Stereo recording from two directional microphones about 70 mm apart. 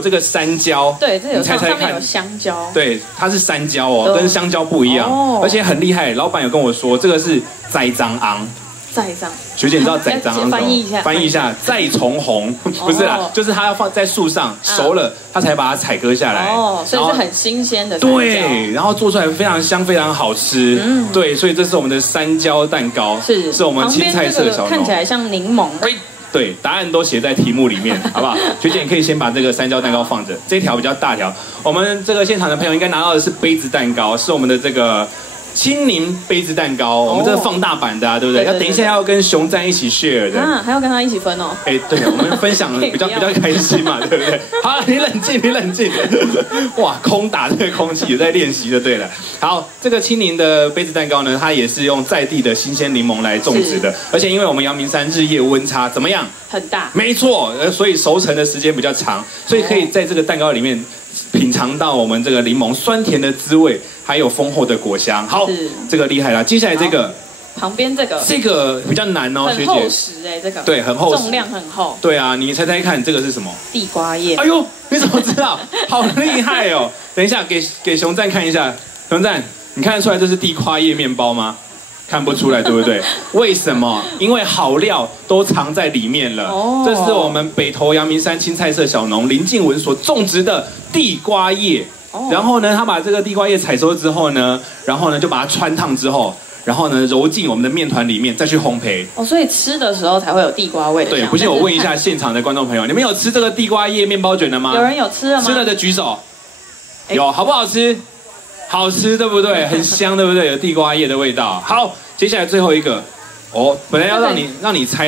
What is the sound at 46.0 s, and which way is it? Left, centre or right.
Speech, right.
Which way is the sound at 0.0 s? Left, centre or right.
Right.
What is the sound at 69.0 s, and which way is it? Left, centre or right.
Speech, right.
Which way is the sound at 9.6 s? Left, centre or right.
Right.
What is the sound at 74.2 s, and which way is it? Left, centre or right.
Speech, right.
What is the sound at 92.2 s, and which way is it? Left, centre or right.
A man's voice, right.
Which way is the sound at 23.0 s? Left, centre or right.
Right.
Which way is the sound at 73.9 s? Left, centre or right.
Right.